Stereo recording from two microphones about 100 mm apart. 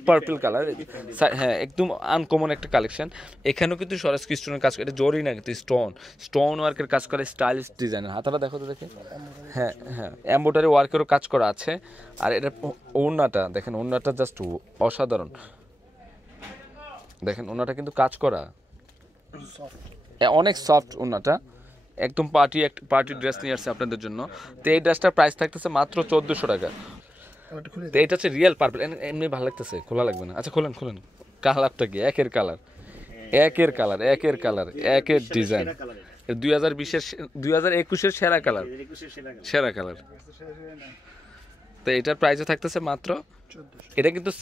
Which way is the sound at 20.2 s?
50° right (ahead or behind).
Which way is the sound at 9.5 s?
25° right (ahead or behind).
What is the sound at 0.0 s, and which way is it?
Speech, 15° right (ahead or behind).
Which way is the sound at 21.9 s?
15° right (ahead or behind).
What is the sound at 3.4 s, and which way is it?
Speech, 5° left (ahead or behind).